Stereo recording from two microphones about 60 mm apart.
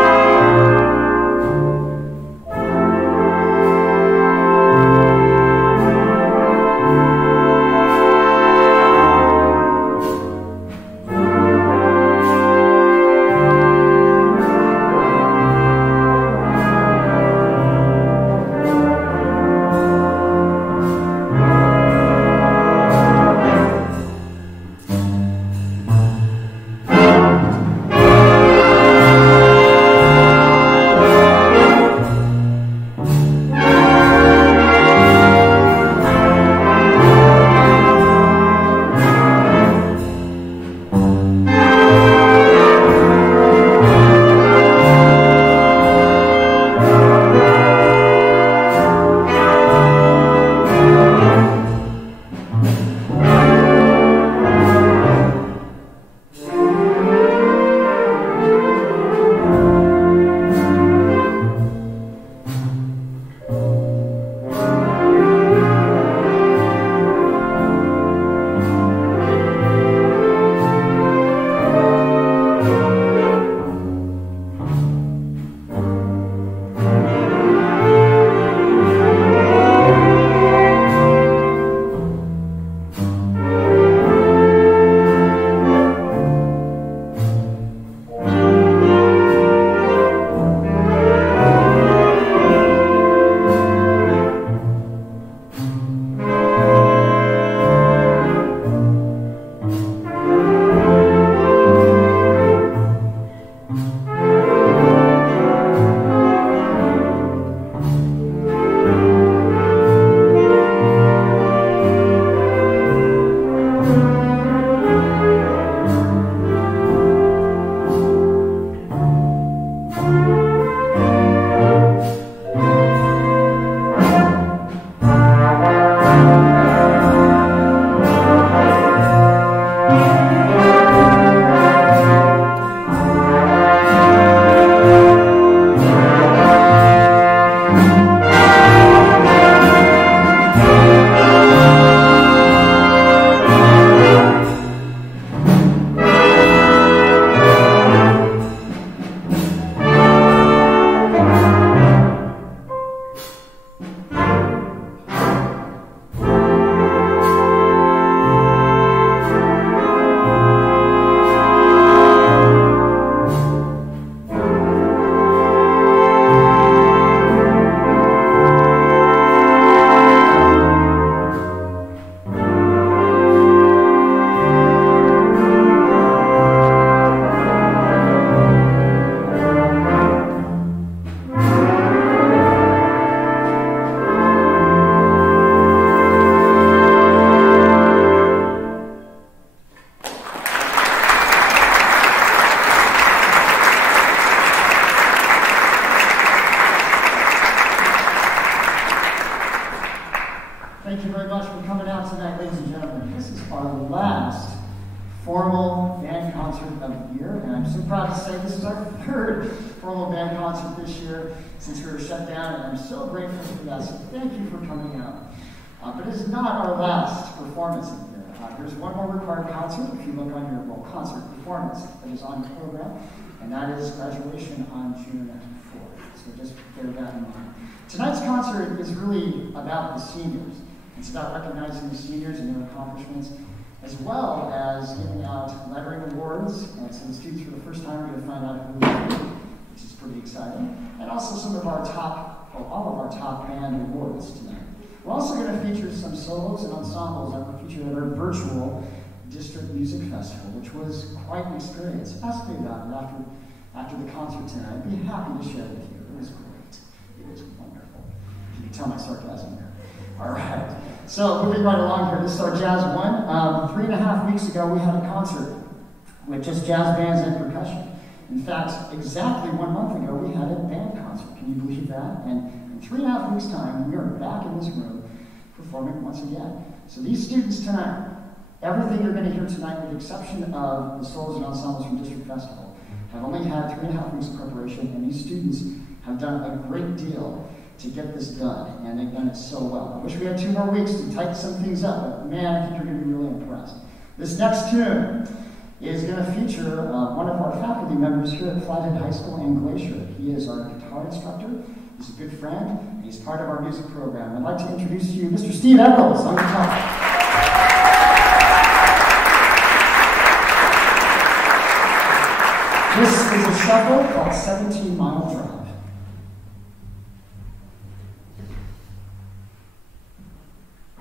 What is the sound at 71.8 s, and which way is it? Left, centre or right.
Brass instrument, centre.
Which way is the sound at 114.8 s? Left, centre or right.
Centre.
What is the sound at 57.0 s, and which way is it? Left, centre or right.
Music, centre.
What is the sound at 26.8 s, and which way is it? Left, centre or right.
Music, centre.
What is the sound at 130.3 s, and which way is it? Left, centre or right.
Brass instrument, centre.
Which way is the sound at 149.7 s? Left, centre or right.
Centre.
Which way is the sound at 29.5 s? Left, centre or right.
Centre.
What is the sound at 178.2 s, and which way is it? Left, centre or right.
Music, centre.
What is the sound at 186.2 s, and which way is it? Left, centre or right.
Music, centre.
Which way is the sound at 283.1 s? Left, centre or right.
Centre.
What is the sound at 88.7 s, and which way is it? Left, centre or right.
Brass instrument, centre.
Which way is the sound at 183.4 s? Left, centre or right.
Centre.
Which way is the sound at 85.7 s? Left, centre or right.
Centre.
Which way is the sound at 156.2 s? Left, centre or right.
Centre.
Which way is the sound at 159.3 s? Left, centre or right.
Centre.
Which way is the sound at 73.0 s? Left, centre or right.
Centre.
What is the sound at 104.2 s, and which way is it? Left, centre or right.
Music, centre.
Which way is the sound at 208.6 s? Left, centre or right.
Centre.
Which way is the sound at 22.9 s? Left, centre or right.
Centre.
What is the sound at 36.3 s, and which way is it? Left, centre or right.
Brass instrument, centre.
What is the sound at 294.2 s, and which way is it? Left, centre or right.
A man's voice, centre.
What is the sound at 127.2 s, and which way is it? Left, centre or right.
Music, centre.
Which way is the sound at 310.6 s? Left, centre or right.
Centre.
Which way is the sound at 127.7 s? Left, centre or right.
Centre.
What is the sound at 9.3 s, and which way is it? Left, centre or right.
Music, centre.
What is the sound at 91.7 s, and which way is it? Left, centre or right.
Music, centre.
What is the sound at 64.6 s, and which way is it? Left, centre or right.
Music, centre.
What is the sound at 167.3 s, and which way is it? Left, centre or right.
Brass instrument, centre.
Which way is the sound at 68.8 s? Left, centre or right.
Centre.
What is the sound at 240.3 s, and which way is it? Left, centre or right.
Speech, centre.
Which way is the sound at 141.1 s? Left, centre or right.
Centre.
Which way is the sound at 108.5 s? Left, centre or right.
Centre.